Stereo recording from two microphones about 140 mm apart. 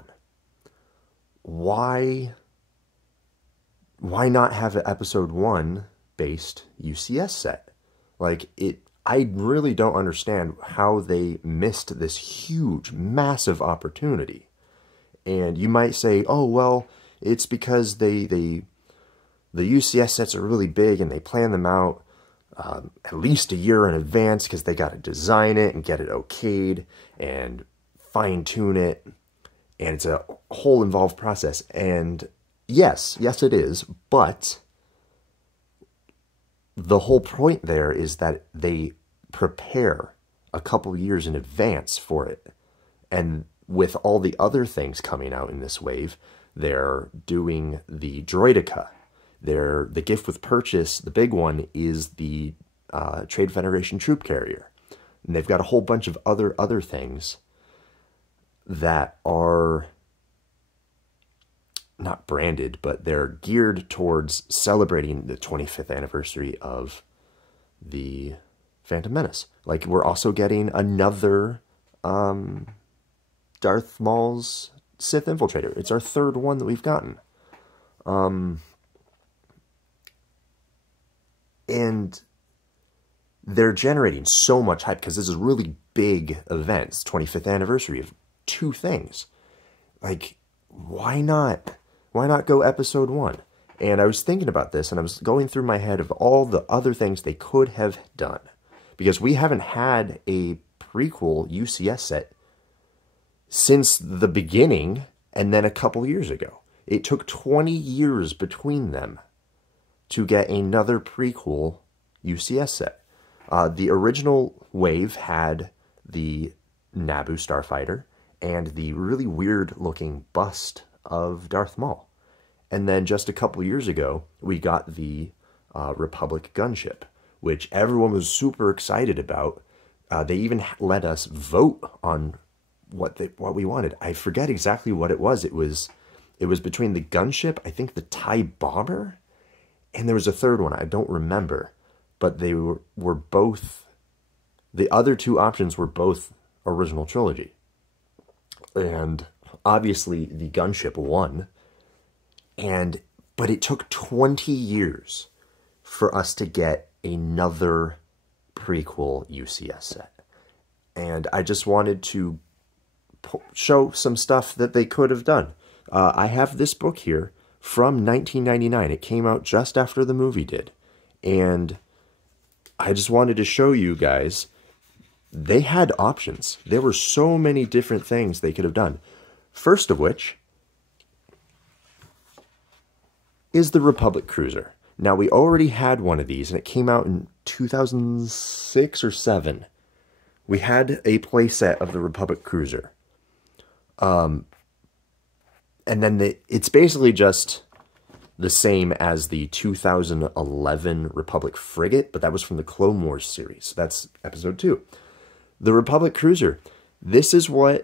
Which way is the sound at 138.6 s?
45° left (ahead or behind).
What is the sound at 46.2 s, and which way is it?
Speech, 40° left (ahead or behind).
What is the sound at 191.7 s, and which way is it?
Speech, 10° right (ahead or behind).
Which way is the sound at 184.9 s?
35° left (ahead or behind).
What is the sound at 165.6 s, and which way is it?
Speech, 45° left (ahead or behind).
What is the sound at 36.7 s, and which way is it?
Speech, 35° left (ahead or behind).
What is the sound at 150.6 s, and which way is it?
Speech, 25° left (ahead or behind).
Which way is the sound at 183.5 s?
30° left (ahead or behind).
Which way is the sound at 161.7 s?
35° left (ahead or behind).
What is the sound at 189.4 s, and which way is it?
Speech, 55° left (ahead or behind).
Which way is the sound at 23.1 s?
30° left (ahead or behind).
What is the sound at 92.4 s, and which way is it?
Speech, 35° left (ahead or behind).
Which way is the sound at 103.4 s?
35° left (ahead or behind).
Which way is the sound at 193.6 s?
40° left (ahead or behind).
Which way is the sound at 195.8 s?
30° left (ahead or behind).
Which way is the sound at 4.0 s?
35° left (ahead or behind).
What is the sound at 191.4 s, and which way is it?
Speech, 5° left (ahead or behind).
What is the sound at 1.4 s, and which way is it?
Speech, 30° left (ahead or behind).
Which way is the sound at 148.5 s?
35° left (ahead or behind).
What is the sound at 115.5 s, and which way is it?
Speech, 35° left (ahead or behind).